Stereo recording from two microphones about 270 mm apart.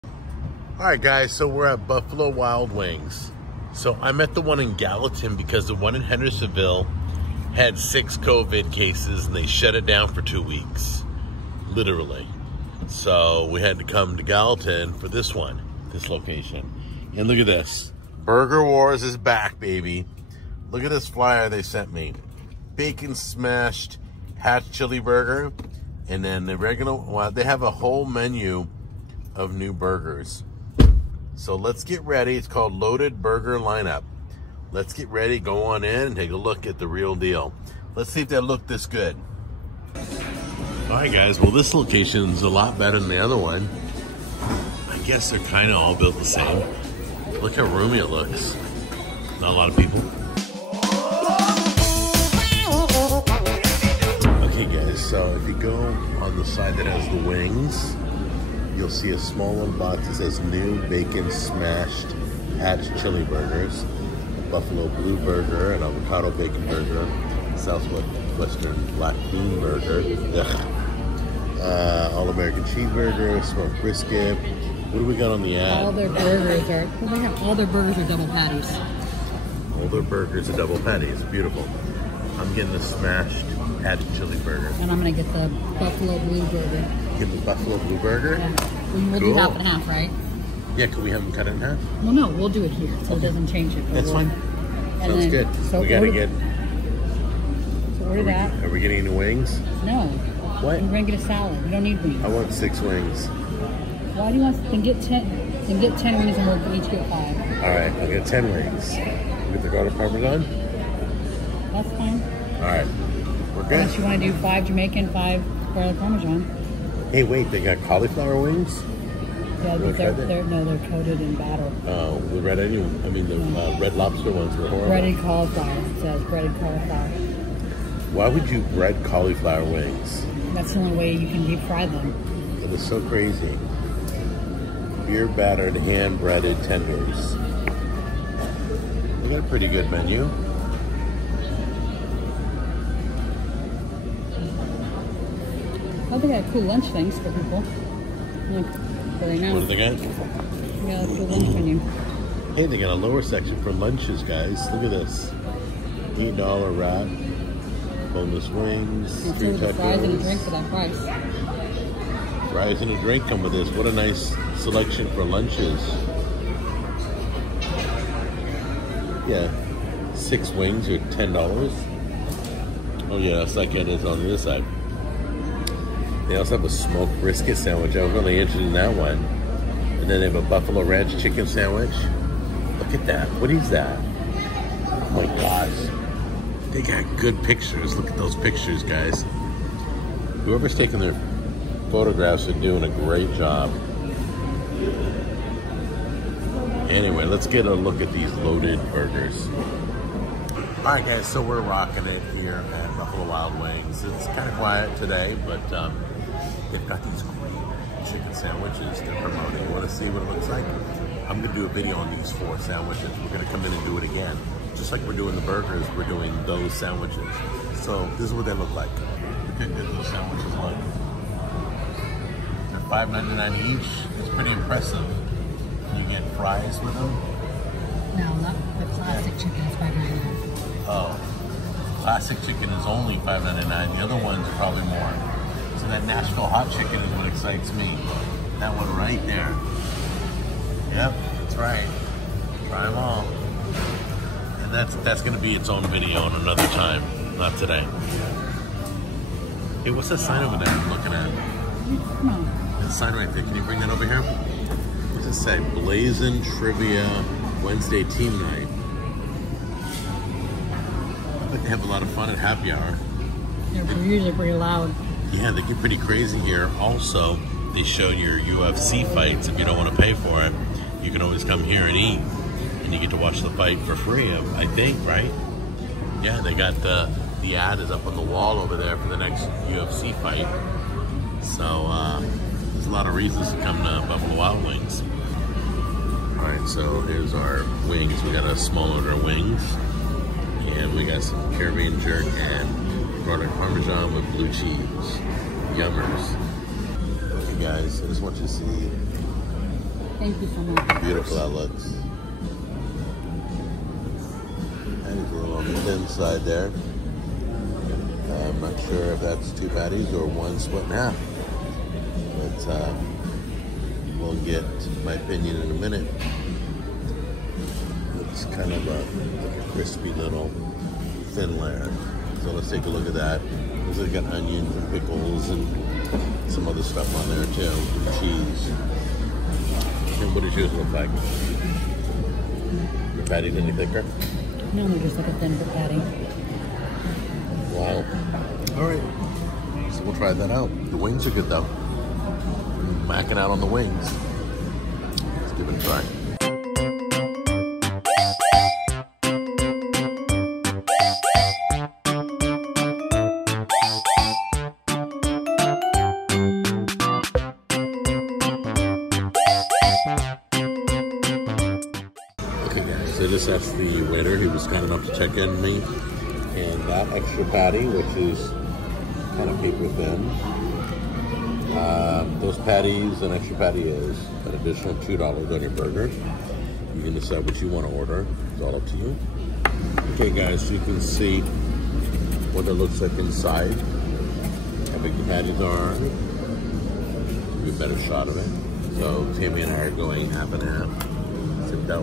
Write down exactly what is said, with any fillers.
All right, guys, so we're at Buffalo Wild Wings. So I'm at the one in Gallatin because the one in Hendersonville had six COVID cases and they shut it down for two weeks, literally. So we had to come to Gallatin for this one, this location. And look at this. Burger Wars is back, baby. Look at this flyer they sent me. Bacon smashed Hatch chili burger. And then the regular, well, they have a whole menu of new burgers. So let's get ready. It's called Loaded Burger Lineup. Let's get ready, go on in and take a look at the real deal. Let's see if they look this good. All right, guys, well, this location's a lot better than the other one. I guess they're kind of all built the same. Look how roomy it looks. Not a lot of people. Okay, guys, so if you go on the side that has the wings, you'll see a small little box that says new bacon smashed Hatch chili burgers, buffalo blue burger, an avocado bacon burger, southwestern black bean burger, uh, all-American cheeseburger, smoked brisket. What do we got on the ad? All their burgers are, well, they have all their burgers are double patties. All their burgers are double patties. Beautiful. I'm getting the smashed Hatch chili burger. And I'm gonna get the buffalo blue burger. Get the buffalo blue burger? Yeah. We'll cool. do half and half, right? Yeah, can we have them cut it in half? Well, no, we'll do it here, so okay. it doesn't change it. That's we'll, fine. Sounds then, good. So we gotta order, get. So order are we, that. Are we getting any wings? No. What? We're gonna get a salad. We don't need wings. I want six wings. Why do you want? Then get ten. Then get ten wings, and we'll each get five. All right, I'll get ten wings. With the garlic parmesan. That's fine. All right, we're good. Unless you want to do five Jamaican, five garlic parmesan. Hey, wait, they got cauliflower wings? Yeah, but they're, they're, no, they're coated in batter. Oh, the red onion, I mean the yeah. uh, red lobster ones were horrible. Breaded cauliflower, it says breaded cauliflower. Why would you bread cauliflower wings? That's the only way you can deep fry them. It was so crazy. Beer battered, hand breaded tenders. We got a pretty good menu. Oh, they got cool lunch things for people. Look, very nice. What do they got? They got a cool lunch menu. Hey, they got a lower section for lunches, guys. Look at this. eight dollar wrap, boneless wings, and three tacos. Fries and a drink for that price. Fries and a drink come with this. What a nice selection for lunches. Yeah, six wings are ten dollars. Oh yeah, that's like it is on the other side. They also have a smoked brisket sandwich. I was really interested in that one. And then they have a buffalo ranch chicken sandwich. Look at that. What is that? Oh my gosh. They got good pictures. Look at those pictures, guys. Whoever's taking their photographs are doing a great job. Anyway, let's get a look at these loaded burgers. All right, guys, so we're rocking it here at Buffalo Wild Wings. It's kind of quiet today, but um, they've got these great chicken sandwiches they're promoting. You want to see what it looks like? I'm going to do a video on these four sandwiches. We're going to come in and do it again. Just like we're doing the burgers, we're doing those sandwiches. So this is what they look like. Look at those sandwiches look. They're five ninety-nine each. It's pretty impressive. You get fries with them. No, not the classic yeah. chicken is five ninety-nine. Oh, classic chicken is only five ninety-nine. The other ones are probably more. So that Nashville hot chicken is what excites me. That one right there. Yep, that's right. Try them all. And that's that's gonna be its own video on another time, not today. Hey, what's that sign over there I'm looking at? There's a sign right there. Can you bring that over here? What's it say? Blazin' Trivia Wednesday Team Night. I bet they have a lot of fun at happy hour. They're they, usually pretty loud. Yeah, they get pretty crazy here. Also, they show your U F C fights. If you don't want to pay for it, you can always come here and eat. And you get to watch the fight for free, I think, right? Yeah, they got the, the ad is up on the wall over there for the next U F C fight. So, uh, there's a lot of reasons to come to Buffalo Wild Wings. All right, so here's our wings. We got a small order of wings. And we got some Caribbean jerk and garlic parmesan with blue cheese. Yummers. Okay, guys, I just want you to see. Thank you so much. How beautiful that looks. And it's a little on the thin side there. I'm not sure if that's two patties or one split in half. But uh, we'll get my opinion in a minute. Looks kind of a, like a crispy little thin layer. So let's take a look at that. Looks like it's got onions and pickles and some other stuff on there too, and cheese. And what does yours look like? Your patty's any thicker? No, they're just like a thin patty. Wow. All right. So we'll try that out. The wings are good though. I'm macking out on the wings. Let's give it a try. So I just asked the waiter, he was kind enough to check in me, and that extra patty, which is kind of paper thin, um, those patties, an extra patty is an additional two dollars on your burger. You can decide what you want to order, it's all up to you. Okay guys, so you can see what it looks like inside, how big the patties are, give you a better shot of it. So Tammy and I are going half and half.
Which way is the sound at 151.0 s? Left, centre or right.
Right.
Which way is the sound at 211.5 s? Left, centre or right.
Centre.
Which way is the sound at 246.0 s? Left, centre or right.
Right.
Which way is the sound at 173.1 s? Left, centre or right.
Right.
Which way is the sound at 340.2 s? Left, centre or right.
Centre.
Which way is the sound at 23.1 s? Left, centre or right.
Centre.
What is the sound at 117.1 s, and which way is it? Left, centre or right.
Speech, centre.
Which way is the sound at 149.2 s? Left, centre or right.
Right.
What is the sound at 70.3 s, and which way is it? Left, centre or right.
Speech, centre.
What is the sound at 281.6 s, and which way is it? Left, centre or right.
Speech, centre.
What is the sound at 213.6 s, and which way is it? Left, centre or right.
Speech, centre.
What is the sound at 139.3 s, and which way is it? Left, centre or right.
Speech, centre.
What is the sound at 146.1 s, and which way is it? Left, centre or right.
Speech, right.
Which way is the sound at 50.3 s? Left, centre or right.
Centre.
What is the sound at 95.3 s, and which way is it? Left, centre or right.
Speech, centre.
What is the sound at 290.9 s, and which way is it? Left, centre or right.
Speech, centre.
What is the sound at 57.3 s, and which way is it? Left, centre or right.
Speech, centre.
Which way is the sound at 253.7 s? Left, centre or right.
Centre.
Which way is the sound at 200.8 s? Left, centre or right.
Centre.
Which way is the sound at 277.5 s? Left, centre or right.
Centre.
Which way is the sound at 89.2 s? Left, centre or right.
Centre.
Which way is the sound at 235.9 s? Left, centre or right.
Centre.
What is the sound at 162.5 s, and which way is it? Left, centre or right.
Speech, centre.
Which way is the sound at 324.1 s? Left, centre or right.
Centre.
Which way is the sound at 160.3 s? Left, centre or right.
Right.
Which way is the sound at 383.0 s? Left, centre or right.
Centre.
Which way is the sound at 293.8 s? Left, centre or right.
Centre.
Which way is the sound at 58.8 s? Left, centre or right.
Centre.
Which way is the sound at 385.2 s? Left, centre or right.
Centre.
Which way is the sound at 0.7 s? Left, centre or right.
Centre.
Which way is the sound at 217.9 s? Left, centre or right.
Centre.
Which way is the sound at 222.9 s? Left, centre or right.
Centre.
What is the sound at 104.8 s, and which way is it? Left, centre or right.
A woman's voice, right.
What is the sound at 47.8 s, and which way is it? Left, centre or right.
Speech, centre.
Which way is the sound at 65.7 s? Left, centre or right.
Centre.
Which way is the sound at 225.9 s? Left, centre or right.
Centre.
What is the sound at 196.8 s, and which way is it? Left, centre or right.
Speech, centre.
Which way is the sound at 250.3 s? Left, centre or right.
Right.